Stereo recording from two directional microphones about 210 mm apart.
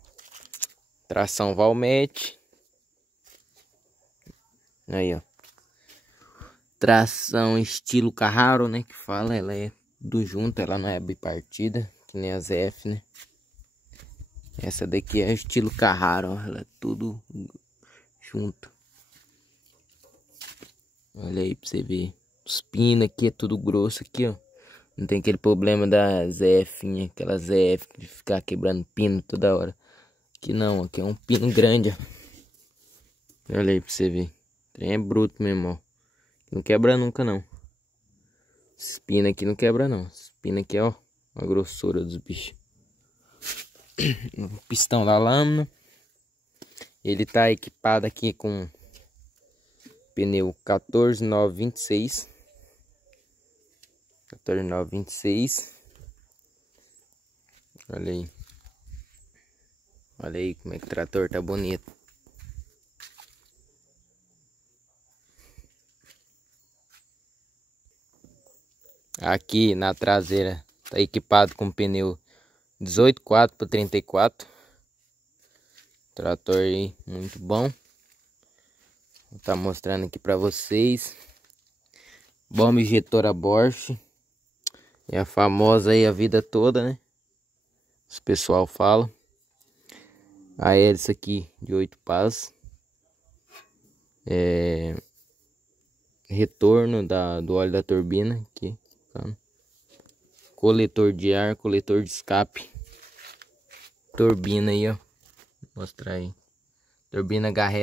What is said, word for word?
Tração Valmet. Aí, ó. Tração estilo Carraro, né? Que fala, ela é do junto, ela não é bipartida, que nem as F, né? Essa daqui é estilo Carraro, ó. Ela é tudo junto. Olha aí pra você ver. Os pinos aqui é tudo grosso aqui, ó. Não tem aquele problema da Z F, aquelas Z F de ficar quebrando pino toda hora. Aqui não, aqui é um pino grande, ó. Olha aí pra você ver. O trem é bruto mesmo, ó. Não quebra nunca, não. Esses pinos aqui não quebra, não. Esses pinos aqui, ó. A grossura dos bichos. O pistão da lâmina. Ele tá equipado aqui com pneu quatorze nove vinte e seis. quatorze nove vinte e seis. Olha aí. Olha aí como é que o trator tá bonito. Aqui na traseira tá equipado com pneu dezoito quatro por trinta e quatro. Trator aí muito bom. Vou estar mostrando aqui para vocês. Bomba injetora Bosch. É a famosa aí a vida toda, né? Os pessoal fala. A hélice aqui de oito pás. É... Retorno da, do óleo da turbina aqui. Tá? Coletor de ar, coletor de escape. Turbina aí, ó. Vou mostrar aí. Turbina Garrett.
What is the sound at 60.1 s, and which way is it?
Speech, 5° right (ahead or behind).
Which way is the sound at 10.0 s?
15° left (ahead or behind).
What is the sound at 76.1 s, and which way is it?
Speech, centre (ahead or behind).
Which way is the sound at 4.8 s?
10° left (ahead or behind).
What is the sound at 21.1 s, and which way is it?
Speech, 20° left (ahead or behind).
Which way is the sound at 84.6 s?
15° left (ahead or behind).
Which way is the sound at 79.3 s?
5° right (ahead or behind).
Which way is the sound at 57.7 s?
10° left (ahead or behind).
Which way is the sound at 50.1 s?
15° left (ahead or behind).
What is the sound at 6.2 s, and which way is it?
Speech, 5° left (ahead or behind).